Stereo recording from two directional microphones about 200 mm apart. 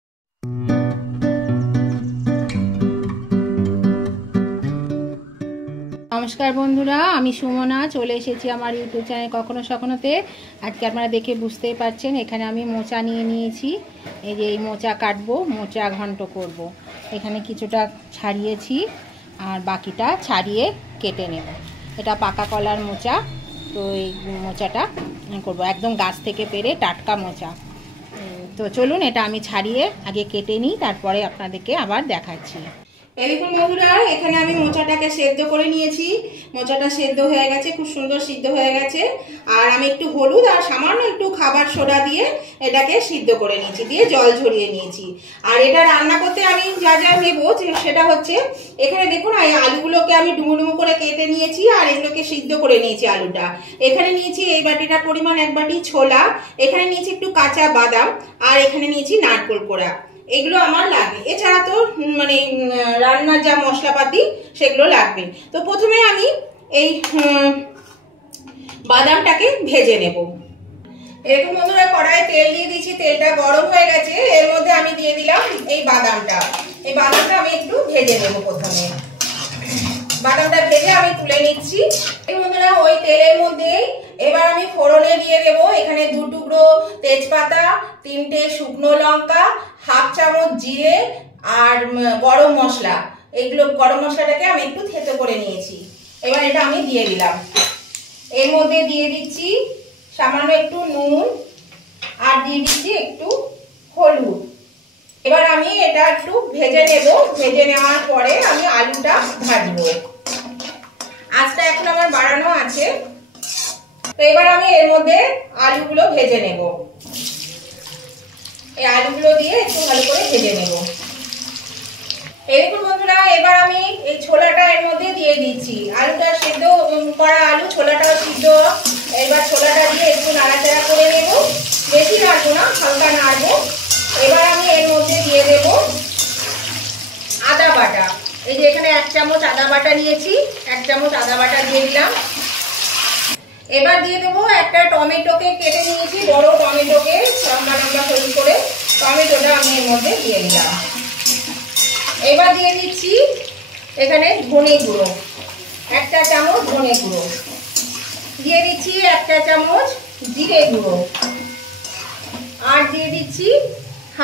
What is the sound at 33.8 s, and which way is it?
A woman's voice, 40° right (ahead or behind).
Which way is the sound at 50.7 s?
40° right (ahead or behind).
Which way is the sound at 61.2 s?
35° right (ahead or behind).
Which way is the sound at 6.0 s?
Centre (ahead or behind).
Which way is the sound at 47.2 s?
40° right (ahead or behind).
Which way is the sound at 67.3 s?
30° right (ahead or behind).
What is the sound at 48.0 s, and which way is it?
A woman's voice, 35° right (ahead or behind).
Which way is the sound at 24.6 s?
Centre (ahead or behind).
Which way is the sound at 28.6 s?
Centre (ahead or behind).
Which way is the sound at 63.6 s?
35° right (ahead or behind).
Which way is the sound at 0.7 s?
Centre (ahead or behind).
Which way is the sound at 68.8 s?
35° right (ahead or behind).